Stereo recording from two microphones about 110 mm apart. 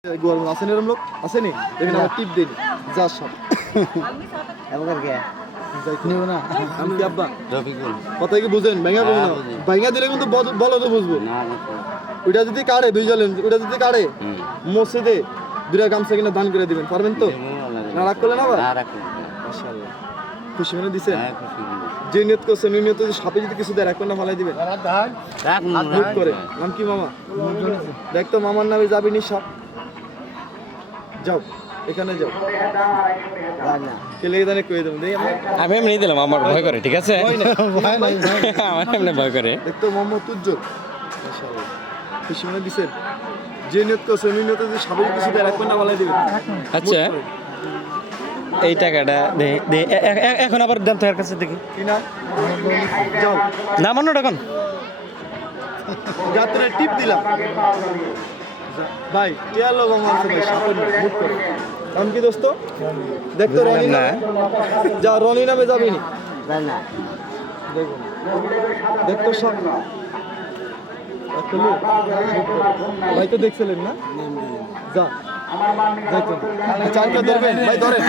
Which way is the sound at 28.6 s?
45° left (ahead or behind).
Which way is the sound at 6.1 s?
80° left.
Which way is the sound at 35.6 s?
65° left (ahead or behind).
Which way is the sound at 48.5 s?
65° left (ahead or behind).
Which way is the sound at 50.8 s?
35° left (ahead or behind).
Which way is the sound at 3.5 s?
90° left.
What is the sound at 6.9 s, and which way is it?
A man's voice, 35° left (ahead or behind).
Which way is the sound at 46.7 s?
50° left (ahead or behind).